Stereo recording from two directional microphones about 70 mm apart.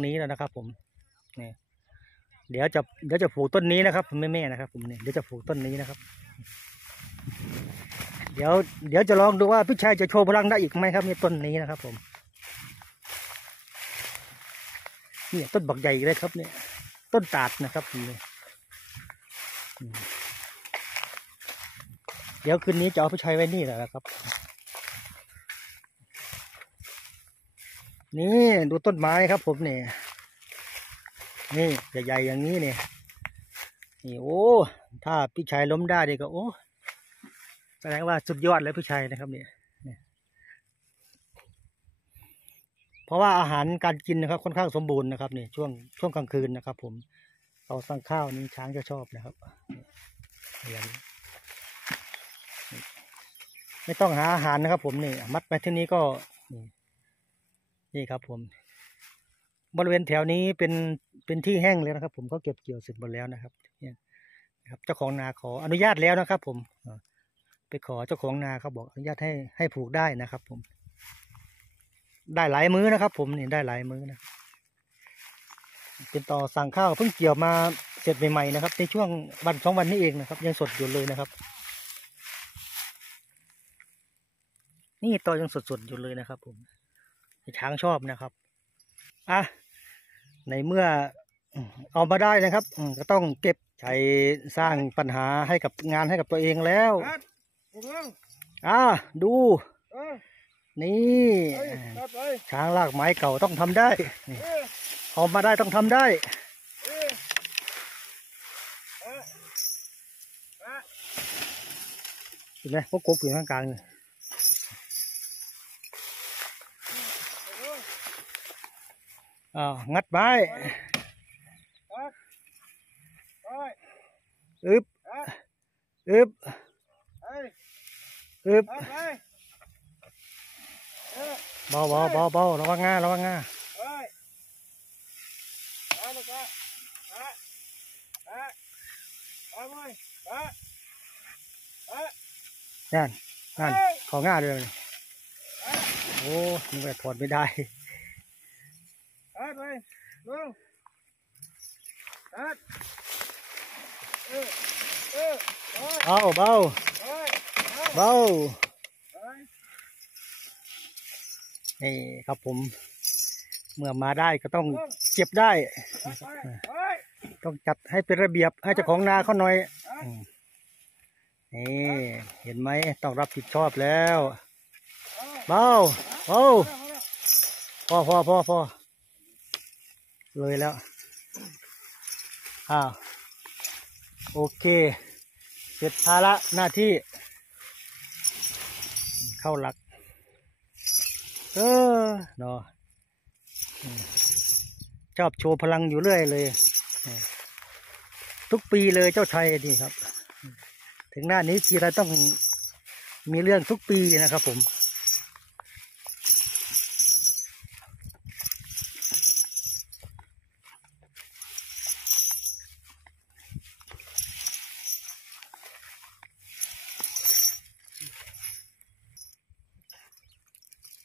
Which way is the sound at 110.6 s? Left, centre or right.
Left.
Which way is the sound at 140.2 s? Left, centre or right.
Centre.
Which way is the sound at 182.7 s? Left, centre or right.
Left.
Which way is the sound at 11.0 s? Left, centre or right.
Left.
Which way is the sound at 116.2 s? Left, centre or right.
Left.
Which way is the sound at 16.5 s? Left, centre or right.
Left.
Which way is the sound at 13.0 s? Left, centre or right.
Left.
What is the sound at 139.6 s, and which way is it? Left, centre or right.
Speech, left.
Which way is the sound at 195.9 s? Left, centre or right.
Left.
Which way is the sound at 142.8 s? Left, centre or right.
Left.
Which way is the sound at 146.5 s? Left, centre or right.
Left.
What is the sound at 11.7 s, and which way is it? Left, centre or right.
Speech, left.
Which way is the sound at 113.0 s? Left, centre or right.
Left.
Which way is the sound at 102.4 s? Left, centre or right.
Left.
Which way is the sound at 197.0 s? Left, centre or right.
Left.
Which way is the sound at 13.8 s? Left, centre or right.
Centre.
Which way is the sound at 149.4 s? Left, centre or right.
Left.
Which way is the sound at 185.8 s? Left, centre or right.
Left.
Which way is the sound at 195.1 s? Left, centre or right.
Centre.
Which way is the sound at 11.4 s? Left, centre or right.
Left.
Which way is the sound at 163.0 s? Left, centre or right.
Left.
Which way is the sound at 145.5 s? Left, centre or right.
Left.